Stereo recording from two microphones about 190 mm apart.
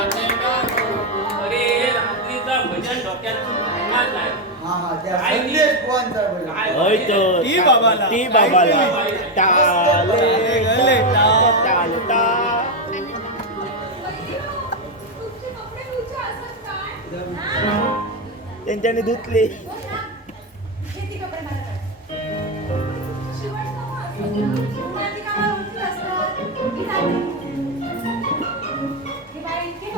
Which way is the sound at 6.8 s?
40° left (ahead or behind).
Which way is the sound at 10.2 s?
65° left (ahead or behind).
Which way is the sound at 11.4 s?
40° left (ahead or behind).